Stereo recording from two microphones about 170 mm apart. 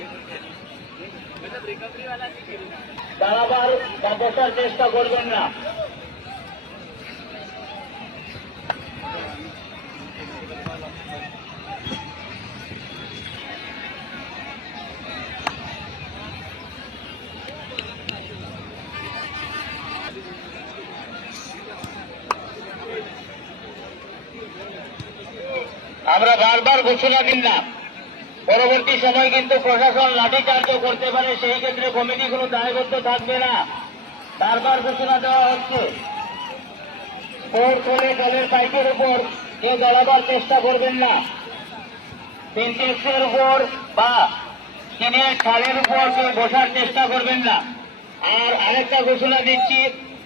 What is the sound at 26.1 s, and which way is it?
A man's voice, 70° right (ahead or behind).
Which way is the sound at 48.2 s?
60° right (ahead or behind).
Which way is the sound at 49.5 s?
70° right (ahead or behind).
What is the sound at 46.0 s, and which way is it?
A man's voice, 20° right (ahead or behind).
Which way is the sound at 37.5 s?
50° left (ahead or behind).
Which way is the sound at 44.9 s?
Centre (ahead or behind).